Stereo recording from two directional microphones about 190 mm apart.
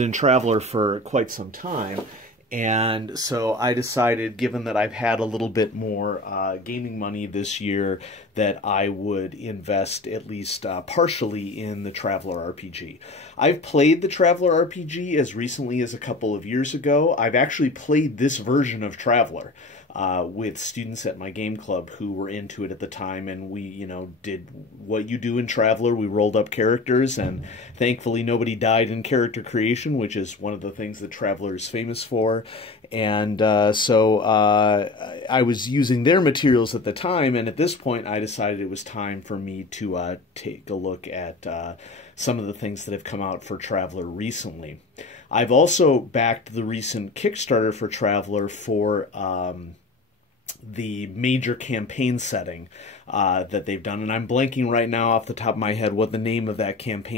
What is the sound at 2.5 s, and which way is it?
Speech, 40° right (ahead or behind).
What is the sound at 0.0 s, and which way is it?
Speech, 35° right (ahead or behind).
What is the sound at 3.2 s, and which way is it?
Speech, 20° right (ahead or behind).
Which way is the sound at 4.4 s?
Centre (ahead or behind).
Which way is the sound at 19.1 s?
40° left (ahead or behind).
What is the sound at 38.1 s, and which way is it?
Speech, 35° left (ahead or behind).